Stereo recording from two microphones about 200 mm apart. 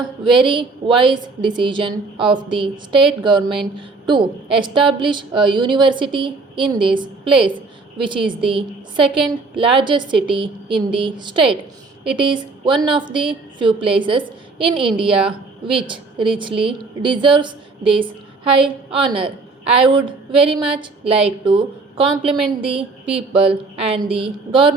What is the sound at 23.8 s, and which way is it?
A woman's voice, 25° right (ahead or behind).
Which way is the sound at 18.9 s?
25° right (ahead or behind).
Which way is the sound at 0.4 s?
25° right (ahead or behind).